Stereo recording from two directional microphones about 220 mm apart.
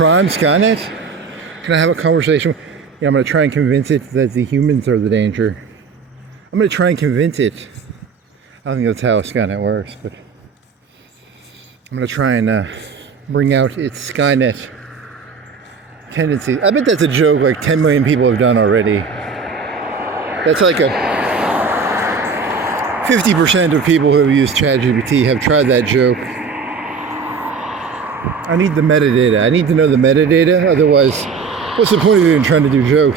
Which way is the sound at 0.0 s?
60° right (ahead or behind).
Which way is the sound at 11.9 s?
60° right (ahead or behind).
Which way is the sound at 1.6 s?
55° right (ahead or behind).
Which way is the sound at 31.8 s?
65° right (ahead or behind).